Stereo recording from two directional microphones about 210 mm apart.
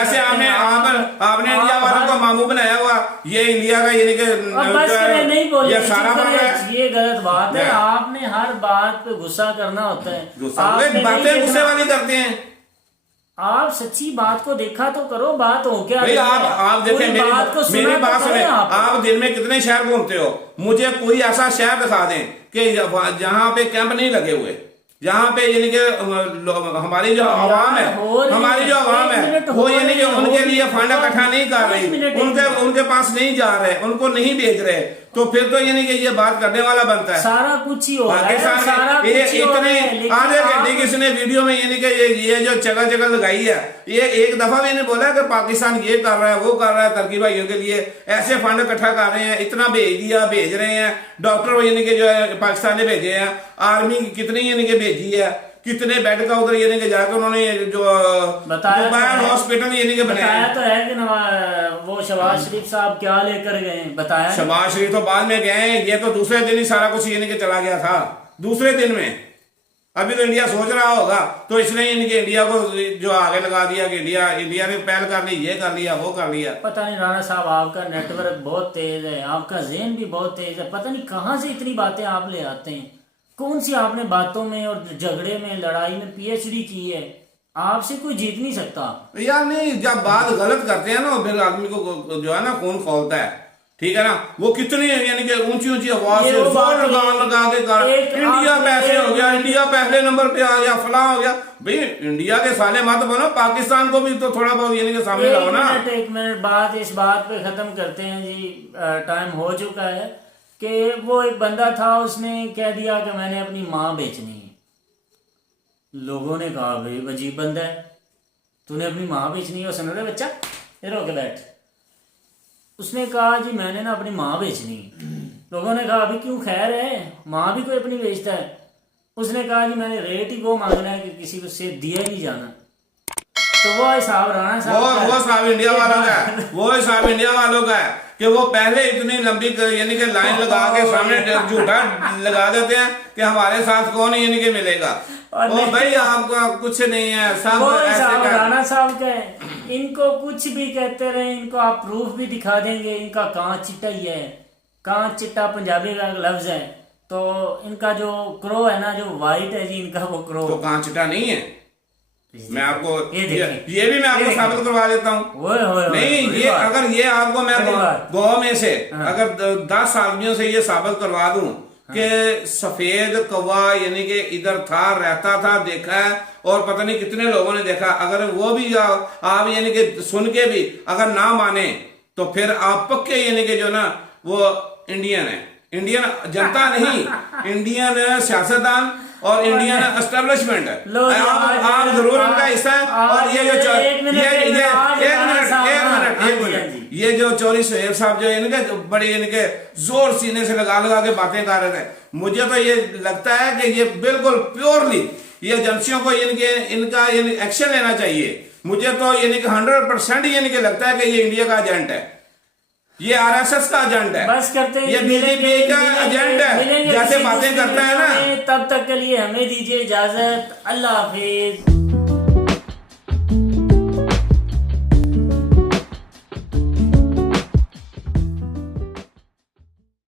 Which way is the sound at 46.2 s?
Centre (ahead or behind).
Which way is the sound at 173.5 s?
5° left (ahead or behind).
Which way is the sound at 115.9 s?
15° right (ahead or behind).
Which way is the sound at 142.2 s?
Centre (ahead or behind).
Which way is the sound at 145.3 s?
15° right (ahead or behind).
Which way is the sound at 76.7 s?
15° right (ahead or behind).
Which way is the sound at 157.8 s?
10° right (ahead or behind).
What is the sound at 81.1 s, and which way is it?
Speech, 15° right (ahead or behind).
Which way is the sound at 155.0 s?
15° right (ahead or behind).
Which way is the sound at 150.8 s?
15° right (ahead or behind).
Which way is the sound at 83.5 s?
15° right (ahead or behind).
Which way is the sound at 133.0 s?
Centre (ahead or behind).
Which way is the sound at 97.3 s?
5° left (ahead or behind).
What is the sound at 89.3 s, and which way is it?
A man's voice, 5° left (ahead or behind).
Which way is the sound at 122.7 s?
15° right (ahead or behind).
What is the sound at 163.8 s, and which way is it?
Speech, centre (ahead or behind).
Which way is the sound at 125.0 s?
10° right (ahead or behind).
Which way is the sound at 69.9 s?
5° left (ahead or behind).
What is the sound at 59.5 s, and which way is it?
A man's voice, 5° left (ahead or behind).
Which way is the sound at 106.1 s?
10° right (ahead or behind).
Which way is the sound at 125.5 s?
15° right (ahead or behind).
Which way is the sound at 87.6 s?
15° right (ahead or behind).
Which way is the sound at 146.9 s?
5° left (ahead or behind).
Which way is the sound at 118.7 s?
15° right (ahead or behind).